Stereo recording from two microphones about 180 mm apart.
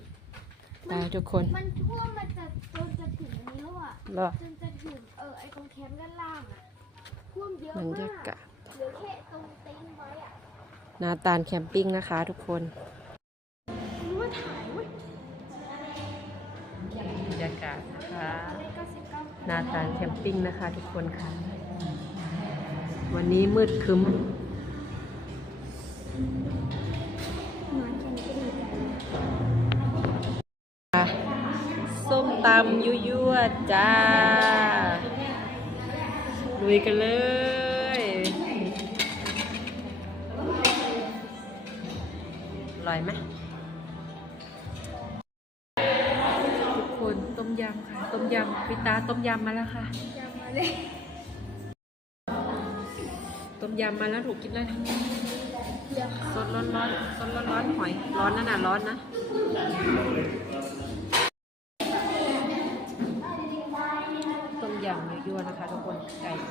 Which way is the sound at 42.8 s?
10° left (ahead or behind).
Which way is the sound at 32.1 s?
20° right (ahead or behind).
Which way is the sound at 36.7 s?
Centre (ahead or behind).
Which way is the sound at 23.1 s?
15° left (ahead or behind).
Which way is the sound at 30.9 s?
25° right (ahead or behind).